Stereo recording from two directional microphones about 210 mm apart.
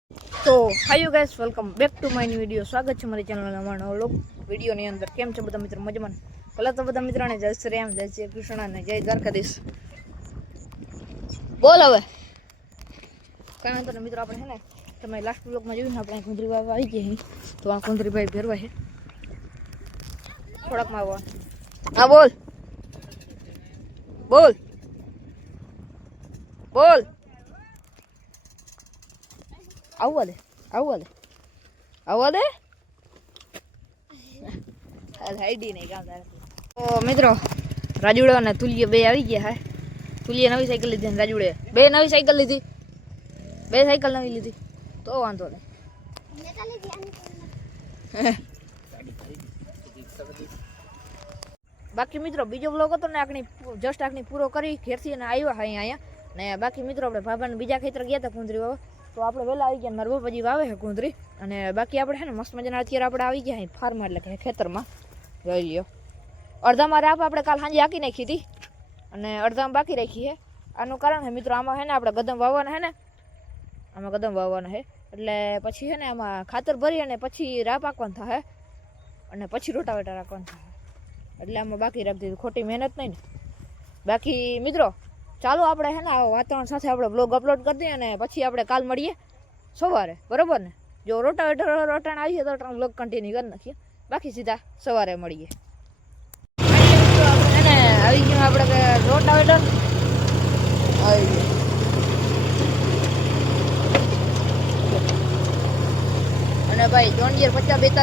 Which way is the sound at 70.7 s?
10° left (ahead or behind).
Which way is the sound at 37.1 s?
35° right (ahead or behind).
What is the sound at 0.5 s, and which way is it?
Speech, centre (ahead or behind).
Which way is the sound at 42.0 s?
25° left (ahead or behind).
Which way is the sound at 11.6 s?
20° left (ahead or behind).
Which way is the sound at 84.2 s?
40° left (ahead or behind).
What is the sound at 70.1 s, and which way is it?
Speech, 30° left (ahead or behind).